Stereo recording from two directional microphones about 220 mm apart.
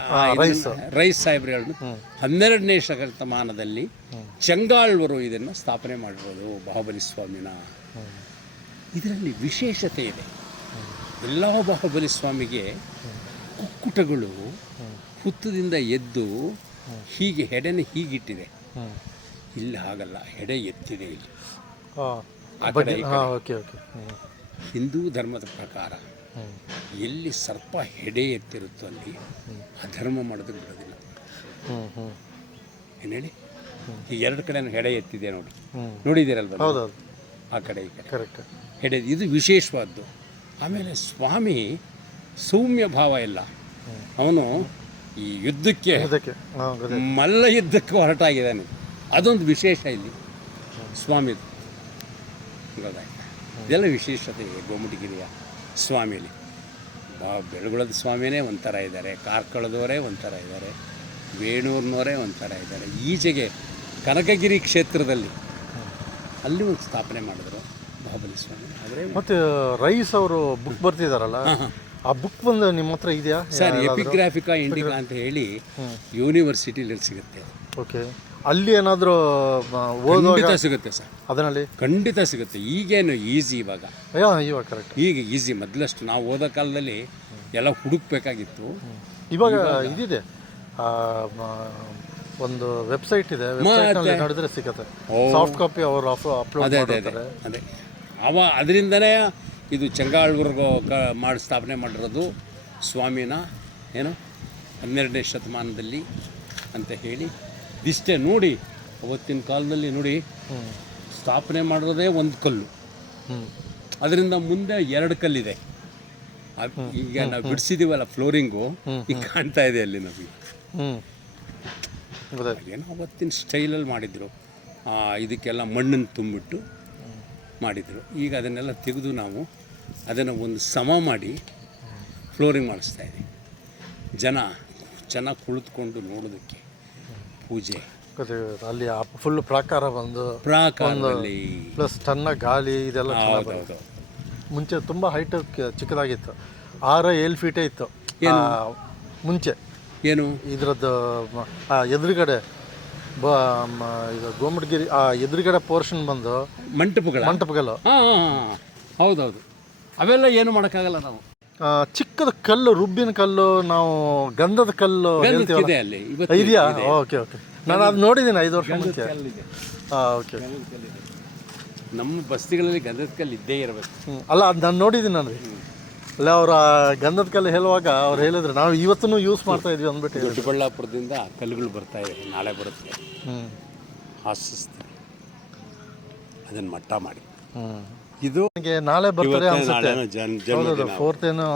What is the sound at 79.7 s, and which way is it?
Speech, 25° left (ahead or behind).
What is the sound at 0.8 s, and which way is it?
Speech, 50° right (ahead or behind).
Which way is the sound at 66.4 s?
50° right (ahead or behind).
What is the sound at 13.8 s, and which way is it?
Speech, 55° right (ahead or behind).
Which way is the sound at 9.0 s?
50° right (ahead or behind).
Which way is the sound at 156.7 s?
55° right (ahead or behind).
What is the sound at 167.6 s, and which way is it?
Speech, 10° left (ahead or behind).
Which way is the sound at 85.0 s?
50° right (ahead or behind).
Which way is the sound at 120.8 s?
5° left (ahead or behind).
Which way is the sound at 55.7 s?
50° right (ahead or behind).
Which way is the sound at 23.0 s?
10° left (ahead or behind).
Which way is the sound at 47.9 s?
50° right (ahead or behind).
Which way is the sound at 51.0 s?
50° right (ahead or behind).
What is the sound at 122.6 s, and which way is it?
A man's voice, 55° right (ahead or behind).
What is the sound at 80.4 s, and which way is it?
Speech, 55° right (ahead or behind).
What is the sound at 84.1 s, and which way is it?
Speech, 10° left (ahead or behind).